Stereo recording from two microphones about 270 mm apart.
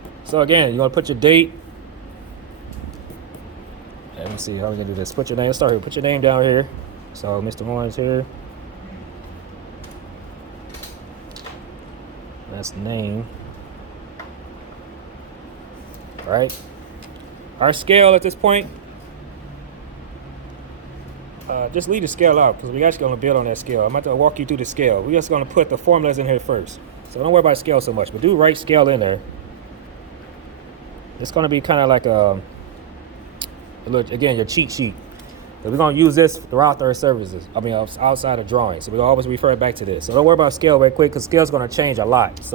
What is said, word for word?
So again, you want to put your date. Let me see how we're gonna do this. Put your name. Let's start here. Put your name down here. So Mister Horns here. That's the name. All right. Our scale at this point. Uh, just leave the scale out because we're actually going to build on that scale. I'm about to walk you through the scale. We're just going to put the formulas in here first. So don't worry about scale so much, but do write scale in there. It's going to be kind of like a, a little, again, your cheat sheet. But we're going to use this throughout our services. I mean, outside of drawing. So we'll always refer back to this. So don't worry about scale right quick because scale is going to change a lot. So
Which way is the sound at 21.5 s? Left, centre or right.
Right.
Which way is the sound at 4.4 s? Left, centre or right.
Centre.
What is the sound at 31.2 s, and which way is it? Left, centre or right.
A man's voice, centre.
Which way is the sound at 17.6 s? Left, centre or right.
Centre.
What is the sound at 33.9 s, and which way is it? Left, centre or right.
A man's voice, centre.